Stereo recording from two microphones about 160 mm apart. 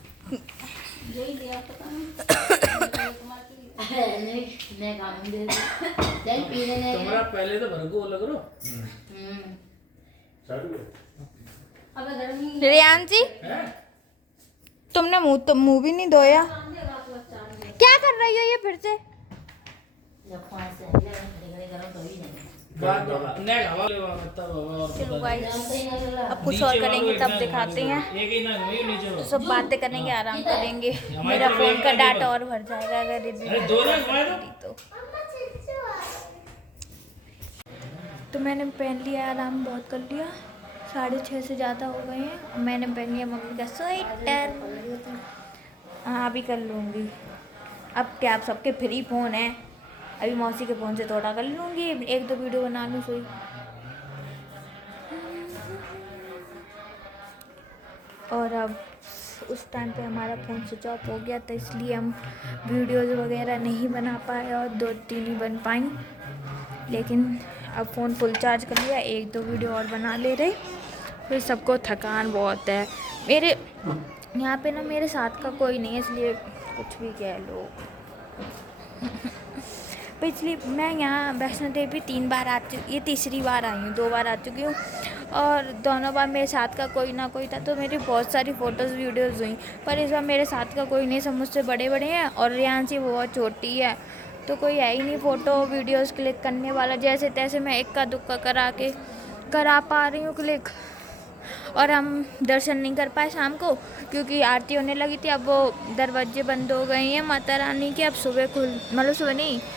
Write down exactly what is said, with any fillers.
જોઈ લે આ પતા नहीं मैं काम दे दे पीने ने तुम्हारा पहले तो भरगो लग रो हम्म चालू है अब गर्मी रियान जी तुमने मुंह तो मुंह भी नहीं धोया क्या कर रही हो ये फिर से जब पास से घड़े गरम तो ही नहीं बात ने हवा ले मतलब और चलो गाइस अब कुछ और करेंगे तब दिखाते हैं एक ही ना वही नीचे तो सब बातें करेंगे आराम करेंगे मेरा फोन का डाटा और भर जाएगा अगर अरे दो दिन बाद तो तो मैंने पहन लिया आराम बहुत कर लिया साढ़े छः से ज़्यादा हो गए हैं मैंने पहन लिया मम्मी का स्वेटर हाँ अभी कर लूँगी अब क्या आप सबके फ्री फ़ोन है अभी मौसी के फ़ोन से थोड़ा कर लूँगी एक दो वीडियो बना लूँ सोई और अब उस टाइम पे हमारा फ़ोन स्विच ऑफ हो गया था इसलिए हम वीडियोज़ वगैरह नहीं बना पाए और दो तीन ही बन पाई लेकिन अब फ़ोन फुल चार्ज कर लिया एक दो वीडियो और बना ले रहे फिर सबको थकान बहुत है मेरे यहाँ पे ना मेरे साथ का कोई नहीं है इसलिए कुछ भी कह लो पिछली मैं यहाँ वैष्णो देवी तीन बार आ चुकी ये तीसरी बार आई हूँ दो बार आ चुकी हूँ और दोनों बार मेरे साथ का कोई ना कोई था तो मेरी बहुत सारी फ़ोटोज़ वीडियोज़ हुई पर इस बार मेरे साथ का कोई नहीं सब मुझसे बड़े बड़े हैं और रियांशी बहुत छोटी है तो कोई है ही नहीं फ़ोटो वीडियोज़ क्लिक करने वाला जैसे तैसे मैं इक्का दुक्का करा के करा पा रही हूँ क्लिक और हम दर्शन नहीं कर पाए शाम को क्योंकि आरती होने लगी थी अब वो दरवाजे बंद हो गए हैं माता रानी के अब सुबह खुल मतलब सुबह नहीं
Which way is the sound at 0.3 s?
Centre (ahead or behind).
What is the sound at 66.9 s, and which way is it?
A woman's voice, 10° left (ahead or behind).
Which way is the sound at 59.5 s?
20° left (ahead or behind).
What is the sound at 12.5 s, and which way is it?
A woman's voice, 25° left (ahead or behind).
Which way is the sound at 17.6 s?
70° left (ahead or behind).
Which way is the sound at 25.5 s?
Centre (ahead or behind).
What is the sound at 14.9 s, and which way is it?
A woman's voice, 40° left (ahead or behind).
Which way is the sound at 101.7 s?
Centre (ahead or behind).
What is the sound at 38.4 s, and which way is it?
A woman's voice, 5° left (ahead or behind).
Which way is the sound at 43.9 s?
5° left (ahead or behind).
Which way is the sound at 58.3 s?
10° left (ahead or behind).